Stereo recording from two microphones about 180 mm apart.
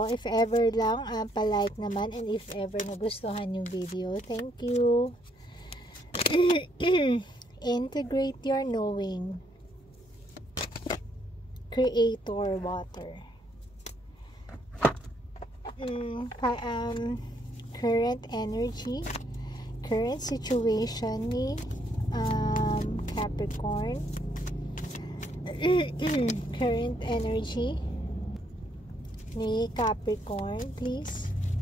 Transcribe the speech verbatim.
If ever lang, uh, palike naman, and if ever nagustuhan yung video, thank you. Integrate your knowing. Creator water. Mm, um, current energy, current situation ni um, Capricorn. Current energy ni Capricorn, please.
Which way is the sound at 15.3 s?
30° left (ahead or behind).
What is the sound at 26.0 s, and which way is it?
Speech, 40° left (ahead or behind).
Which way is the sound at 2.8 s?
35° left (ahead or behind).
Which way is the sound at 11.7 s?
25° left (ahead or behind).